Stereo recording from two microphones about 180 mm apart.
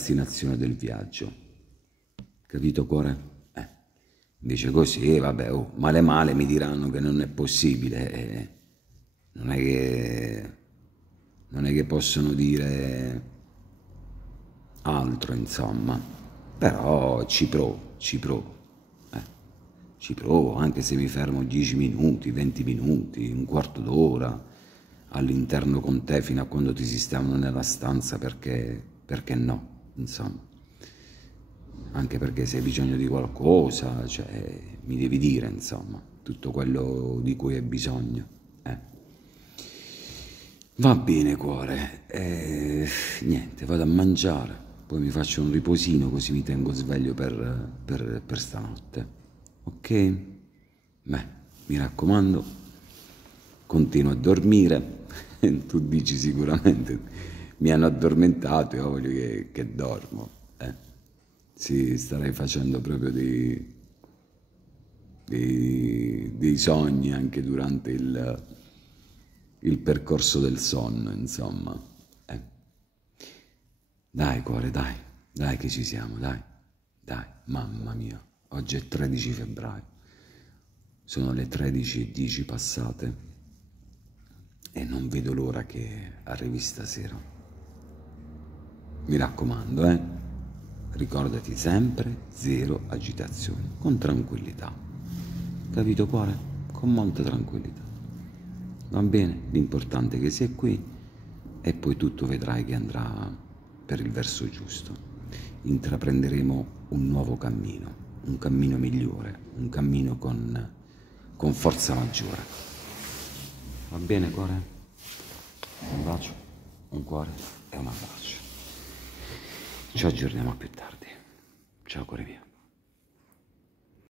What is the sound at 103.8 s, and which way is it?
Speech, 15° left (ahead or behind).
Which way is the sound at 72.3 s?
15° left (ahead or behind).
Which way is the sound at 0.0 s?
10° left (ahead or behind).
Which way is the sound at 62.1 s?
15° left (ahead or behind).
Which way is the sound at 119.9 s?
5° right (ahead or behind).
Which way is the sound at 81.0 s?
15° left (ahead or behind).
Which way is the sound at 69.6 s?
15° left (ahead or behind).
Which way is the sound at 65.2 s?
15° left (ahead or behind).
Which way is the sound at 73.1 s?
15° left (ahead or behind).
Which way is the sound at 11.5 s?
10° left (ahead or behind).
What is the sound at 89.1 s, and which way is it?
Speech, 15° left (ahead or behind).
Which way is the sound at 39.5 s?
15° left (ahead or behind).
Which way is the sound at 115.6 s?
10° left (ahead or behind).